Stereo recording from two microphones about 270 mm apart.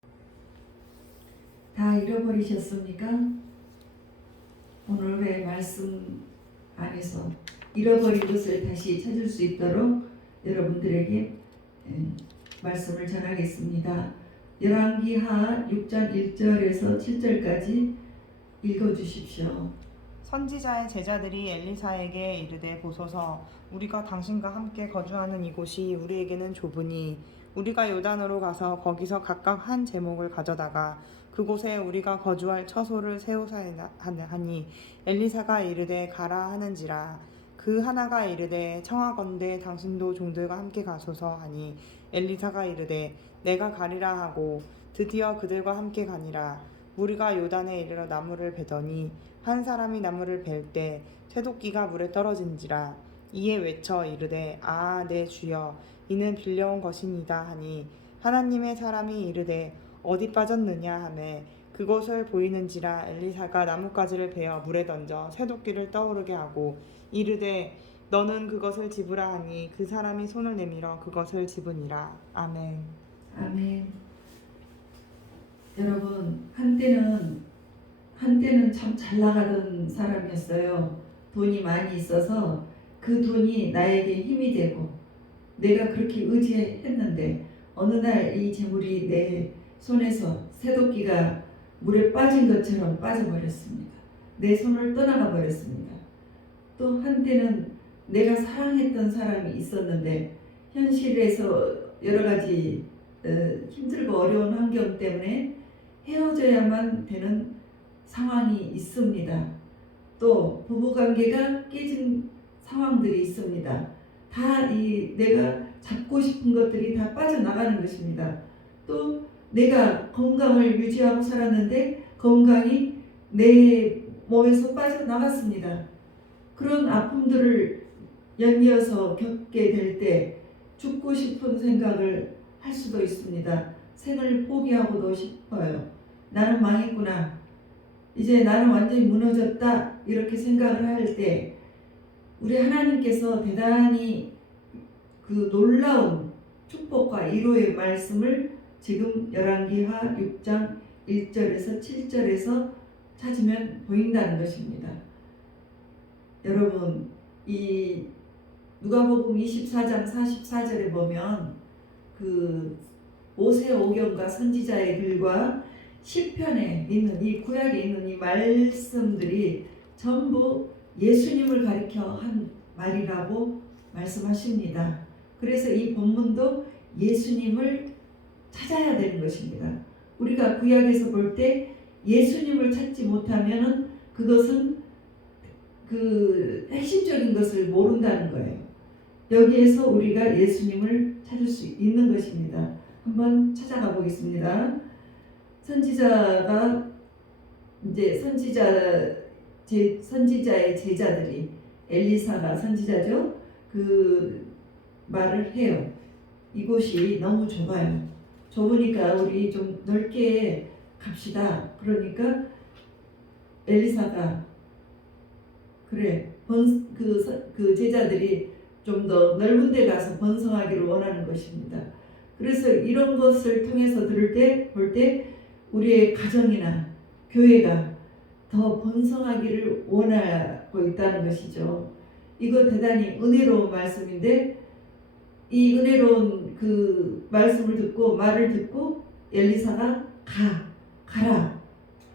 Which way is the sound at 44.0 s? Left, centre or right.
Centre.